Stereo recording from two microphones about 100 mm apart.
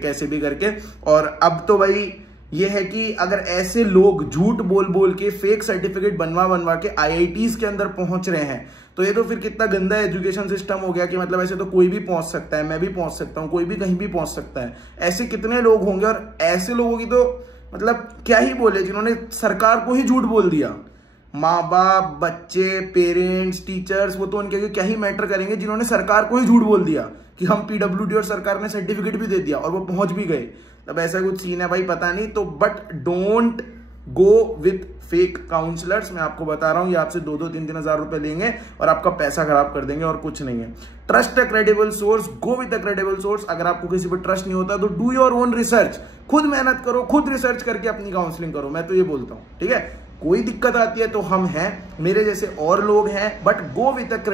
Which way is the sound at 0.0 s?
25° left (ahead or behind).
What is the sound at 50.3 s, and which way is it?
A man's voice, 25° left (ahead or behind).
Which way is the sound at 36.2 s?
25° left (ahead or behind).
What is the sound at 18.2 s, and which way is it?
Mantra, 25° left (ahead or behind).